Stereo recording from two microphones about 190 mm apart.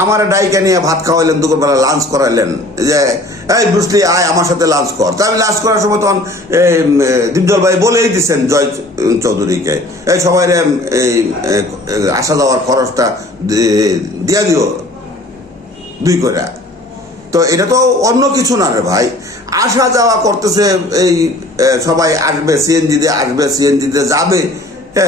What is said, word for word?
আমার ডাইকে নিয়ে ভাত খাওয়াইলেন, দুপুরবেলা লাঞ্চ করাইলেন, যে এই বুঝলি আয় আমার সাথে লাঞ্চ কর। তা আমি লাঞ্চ করার সময় তখন দীপজল ভাই বলেই দিচ্ছেন জয় চৌধুরীকে, এই সবাই এই আসা যাওয়ার খরচটা দিয়া দিও দুই করে। তো এটা তো অন্য কিছু না রে ভাই, আসা যাওয়া করতেছে, এই সবাই আসবে সিএনজি দিয়ে আসবে, সিএনজি দিয়ে যাবে, হ্যাঁ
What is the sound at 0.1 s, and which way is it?
A man's voice, 15° right (ahead or behind).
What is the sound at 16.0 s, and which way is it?
A man's voice, 15° right (ahead or behind).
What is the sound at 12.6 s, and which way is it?
A man's voice, 15° right (ahead or behind).